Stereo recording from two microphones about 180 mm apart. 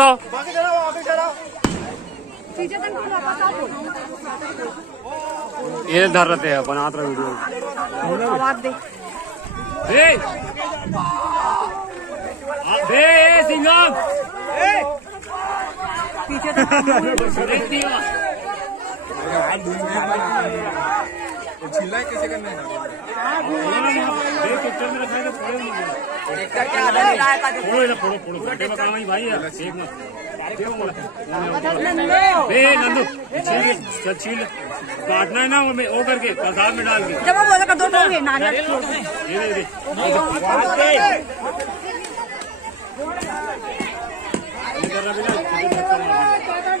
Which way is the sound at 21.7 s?
70° left (ahead or behind).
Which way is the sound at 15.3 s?
15° left (ahead or behind).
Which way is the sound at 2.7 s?
50° right (ahead or behind).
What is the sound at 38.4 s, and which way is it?
Speech, 40° left (ahead or behind).